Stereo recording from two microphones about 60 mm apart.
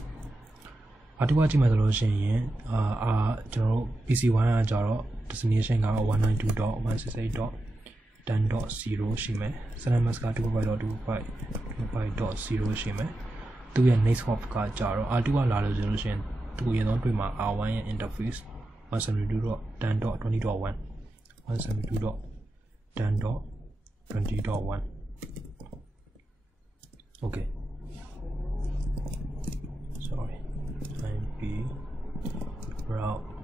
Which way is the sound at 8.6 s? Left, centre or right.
Right.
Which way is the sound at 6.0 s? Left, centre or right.
Right.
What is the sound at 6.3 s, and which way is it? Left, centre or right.
Speech, right.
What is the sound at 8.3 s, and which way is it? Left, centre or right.
Speech, right.